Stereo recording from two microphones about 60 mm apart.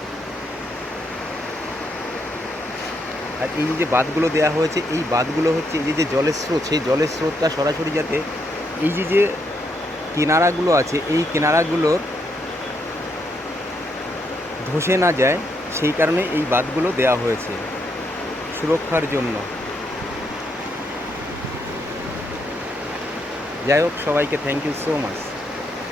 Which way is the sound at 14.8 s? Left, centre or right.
Right.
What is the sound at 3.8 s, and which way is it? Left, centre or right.
Speech, right.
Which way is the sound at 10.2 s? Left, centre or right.
Right.